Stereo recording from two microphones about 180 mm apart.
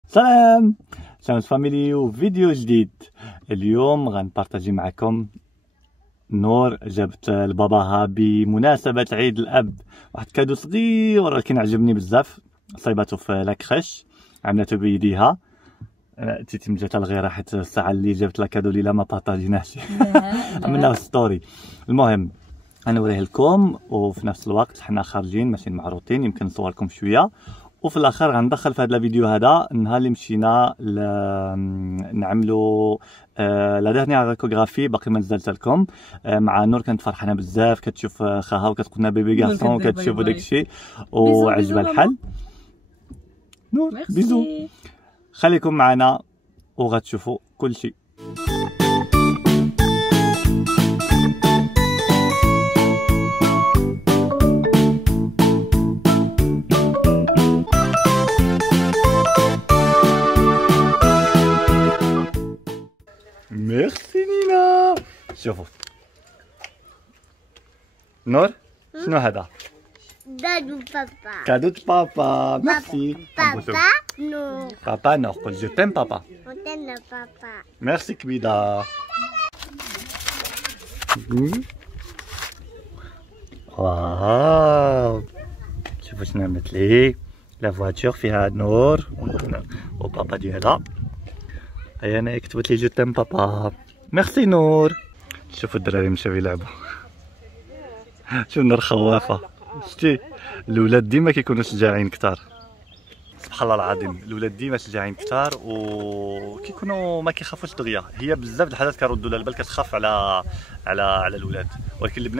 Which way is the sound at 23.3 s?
30° left (ahead or behind).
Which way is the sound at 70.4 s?
5° left (ahead or behind).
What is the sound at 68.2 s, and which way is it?
Speech, 10° right (ahead or behind).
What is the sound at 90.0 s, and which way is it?
Speech, 5° right (ahead or behind).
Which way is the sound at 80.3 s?
10° left (ahead or behind).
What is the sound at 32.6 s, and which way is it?
Speech, 30° left (ahead or behind).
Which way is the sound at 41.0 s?
30° left (ahead or behind).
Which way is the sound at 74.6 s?
5° right (ahead or behind).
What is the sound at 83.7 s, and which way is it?
Speech, 5° right (ahead or behind).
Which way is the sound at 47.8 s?
Centre (ahead or behind).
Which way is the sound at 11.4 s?
5° left (ahead or behind).